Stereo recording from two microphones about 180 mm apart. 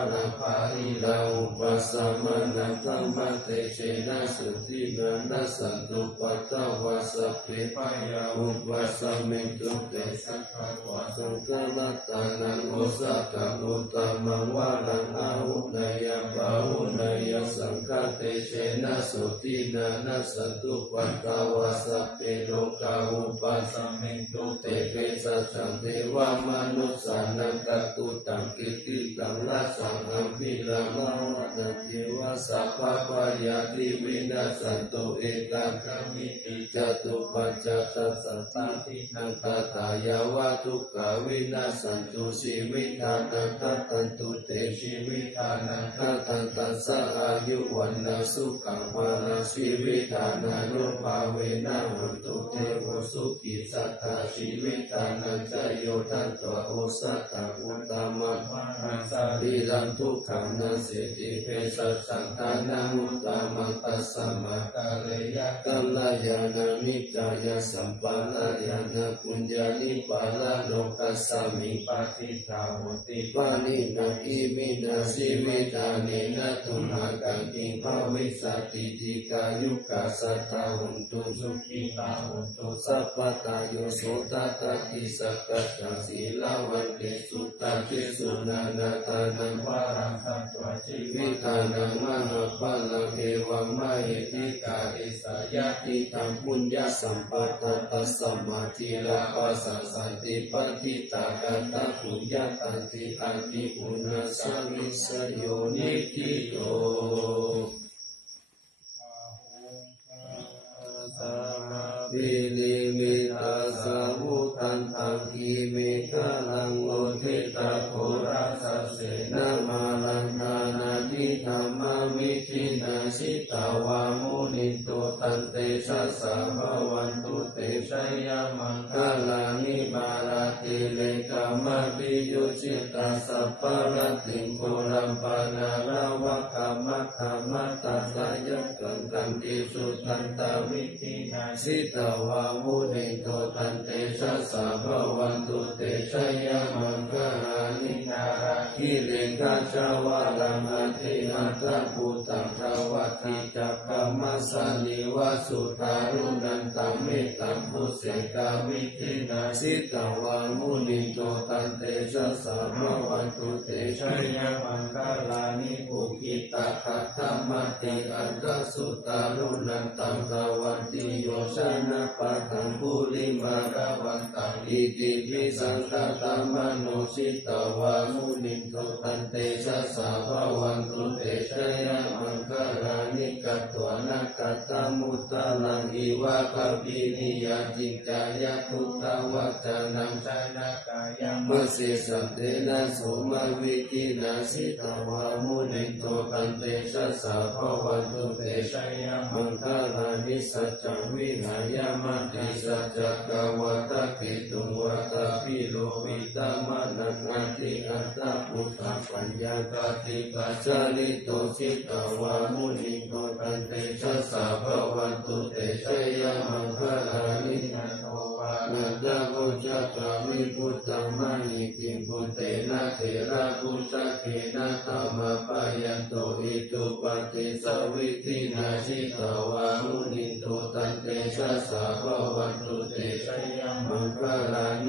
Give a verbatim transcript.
ระภาอิลาอุปสัมมนะธัมมะเตเชนะสุตินันนะสันตุปัตตวะสัพเพปยาอุปสัมมิตุเตสัพพะวะสังฆนัตตานังโอสะกะอุตตมังวะรังอาหุนายะบาหุนายะสังฆเตเชนะสุตินันนะสันตุปัตตวะสัพเพโลกาอุปสัมมิตุเตเกสัจจังเทวามนุสสานังกัตตุตังกิติตังราชังอัมพิรามาวะนันเทวะสัพพะปายาติวินาสันโตเอตังกัมมิติจตุปัจจตัสสะตินังตถายาวะทุกขวินาสันตุสีวิธานังทัตตันตุเตชีวิธานังทัตตันตัสสะอายุวันนาสุขังวานาชีวิธานานุภาเวนะหันตุเทวสุขิสัตตาชีวิธานังจโยทันตัวโอสัตตะอุตตมังวานาสาริรังทุกขังนัสสิติเพสัสสังฆานังอุตตมังตัสสะมะกะเรยะกัลยาณมิจายะสัมปันนญาณปุญญานิปาลโลกัสสมิปฏิทาโหติปานินาอิมินาสิวิธานินะตุนากังอิภาวิสัตติติกายุกัสสะตาหุนตุสุขิตาหุนตุสัพพตาโยโสตตติสักกัจจสีลาวันเตสุตตะเจสุนานาตานังวารังสัตวะชีวิตานังมหาปัลลังเอวังมะเหติกาเอสายะติตังปุญญสัมปัตตัสสะมาธิราปัสสะติปฏิตากัตตะปุญญตันติอันติปุณณสามิสโยนิทิโตวิลิมิตาสาวุตันตังกิเมฆะลังโอทิตาโคราสเสนามาลังทานาทิธรรมวิธินาสิตาวามุนิโตตันเตชัสสะภวันตุเตชัยยามังคลานิบาราติเลกามะปิยุจิตาสัพพะรติงโกรัมปานาราวะกามะธรรมะตัสสะยะกันตังติสุตันตวิธินาสิตาวามุนิโตตันเตชัสสะภวันตุเตชัยยามังคลานินาราคิเลกัจจวารังอัติอัตตะปุตตังทวัติจักกัมมัสสนิวะสุทารุนันตัมเมตัมพุเสกาวิธินาสิตาวามุนิโตตันเตชัสสะภวันตุเตชัยยามังคลานิปุกิตาคัตตมัตติอัตตะสุทารุนันตัมทวันติโยชนะปัตตังปุริมาราวันตังอิติปิสังฆตัมมโนสิตาวามุนิโตตันเตชัสสะภวันตุเตชัยยามังคลานิกัตตวนากัตตมุตตะลังอิวะคปินิยจิกายะทุตวัจานังชนะกายะมัสสิสันเตนะโสมวิธินาสิตาวามุนิโตตันเตชัสสะภวันตุเตชัยยามังคลานิสัจจังวิหายามติสัจจกวัตเกตุวัตปิโลวิตามนังอัติอัตตะปุตตะปัญญาตติปัจจาริโตสิตาวามุนิโตตันเตชัสสะภวันตุเตชัยยามังคลานินาโนวานันทโกจักขามิพุตตังมณิกิมพุเตนะเถระพุทธเกนะธัมมะปะยันโตอิตุปฏิสวิธินาสิตาวามุนิโตตันเตชัสสะภวันตุเตชัยยามังคลานิ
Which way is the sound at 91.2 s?
15° left (ahead or behind).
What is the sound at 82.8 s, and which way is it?
Mantra, 20° left (ahead or behind).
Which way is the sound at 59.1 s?
15° left (ahead or behind).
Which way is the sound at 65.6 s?
15° left (ahead or behind).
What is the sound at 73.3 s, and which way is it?
Mantra, 15° left (ahead or behind).